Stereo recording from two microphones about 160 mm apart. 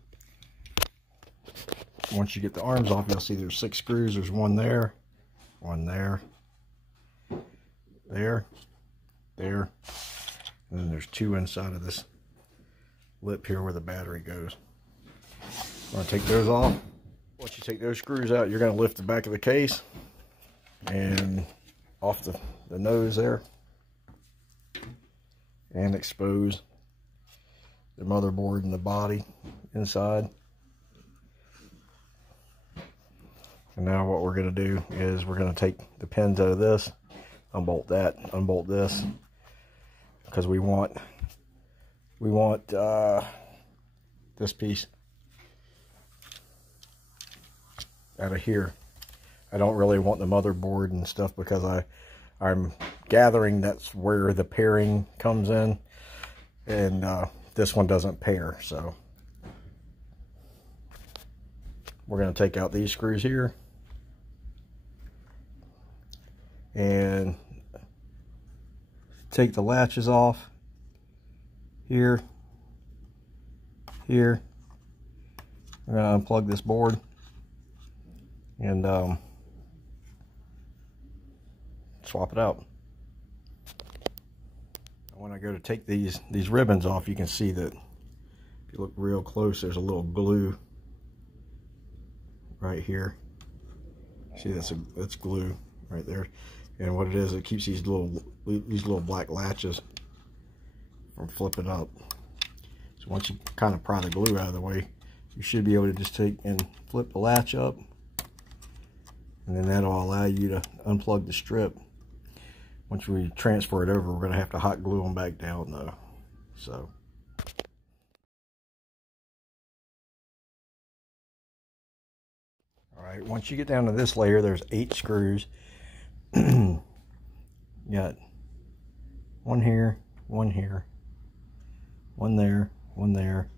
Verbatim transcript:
Once you get the arms off, you'll see there's six screws. There's one there, one there, there, there, and then there's two inside of this lip here where the battery goes. I'm going to take those off. Once you take those screws out, you're going to lift the back of the case and off the, the nose there and expose the motherboard and the body inside. And now what we're going to do is we're going to take the pins out of this, unbolt that, unbolt this, because we want we want uh, this piece out of here. I don't really want the motherboard and stuff because I I'm gathering that's where the pairing comes in, and uh, this one doesn't pair, so we're going to take out these screws here and take the latches off here, here. We're going to unplug this board and um, swap it out. When I go to take these these ribbons off, you can see that if you look real close, there's a little glue right here. See, that's a that's glue right there, and what it is, it keeps these little these little black latches from flipping up. So once you kind of pry the glue out of the way, you should be able to just take and flip the latch up, and then that'll allow you to unplug the strip. Once we transfer it over, we're going to have to hot glue them back down though. So alright, once you get down to this layer, there's eight screws. You got one here, one here, one there, one there,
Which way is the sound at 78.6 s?
15° left (ahead or behind).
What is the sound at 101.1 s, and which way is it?
Speech, 10° left (ahead or behind).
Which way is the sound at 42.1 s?
15° left (ahead or behind).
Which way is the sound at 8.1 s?
5° left (ahead or behind).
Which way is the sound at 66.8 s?
20° left (ahead or behind).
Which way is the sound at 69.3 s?
20° left (ahead or behind).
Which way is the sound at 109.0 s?
10° left (ahead or behind).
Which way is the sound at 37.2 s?
15° left (ahead or behind).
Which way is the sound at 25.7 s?
20° left (ahead or behind).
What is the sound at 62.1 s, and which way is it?
Speech, 5° left (ahead or behind).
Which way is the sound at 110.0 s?
20° left (ahead or behind).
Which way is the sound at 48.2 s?
5° left (ahead or behind).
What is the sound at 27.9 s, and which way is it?
Speech, 25° left (ahead or behind).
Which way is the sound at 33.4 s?
15° left (ahead or behind).